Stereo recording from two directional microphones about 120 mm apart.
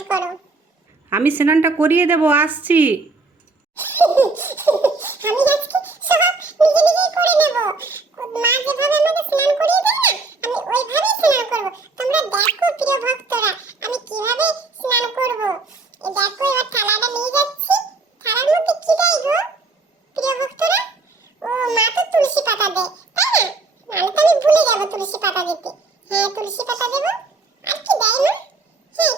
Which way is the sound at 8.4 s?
15° right (ahead or behind).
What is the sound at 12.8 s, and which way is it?
A woman's voice, 15° right (ahead or behind).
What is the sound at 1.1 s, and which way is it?
A woman's voice, 15° right (ahead or behind).